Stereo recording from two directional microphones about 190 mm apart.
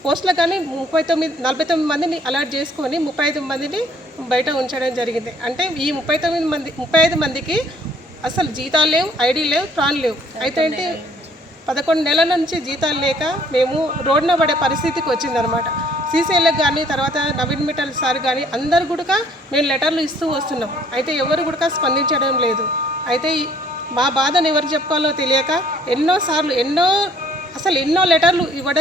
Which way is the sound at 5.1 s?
Centre (ahead or behind).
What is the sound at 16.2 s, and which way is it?
A man's voice, 25° right (ahead or behind).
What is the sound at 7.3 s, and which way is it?
Speech, 25° right (ahead or behind).